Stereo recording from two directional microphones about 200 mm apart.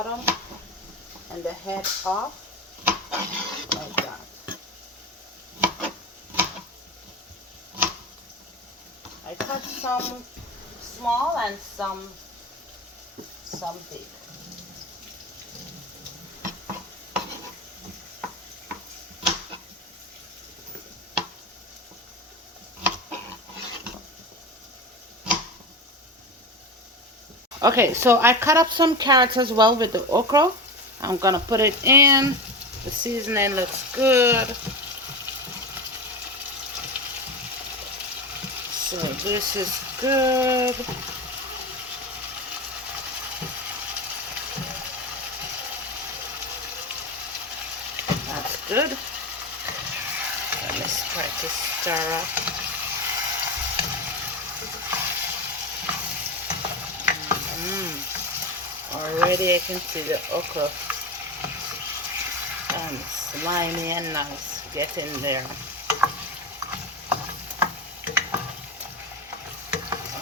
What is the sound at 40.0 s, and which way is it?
Speech, 15° right (ahead or behind).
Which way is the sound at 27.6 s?
15° right (ahead or behind).